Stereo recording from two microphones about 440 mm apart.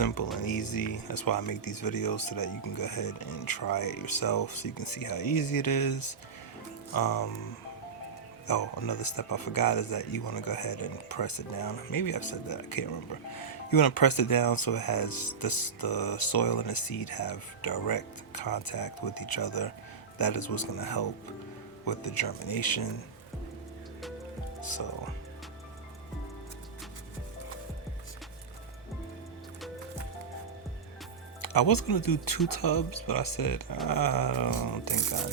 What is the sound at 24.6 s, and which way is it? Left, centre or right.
Speech, left.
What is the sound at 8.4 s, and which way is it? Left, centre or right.
Speech, left.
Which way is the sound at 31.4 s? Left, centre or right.
Left.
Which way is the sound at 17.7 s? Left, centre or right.
Left.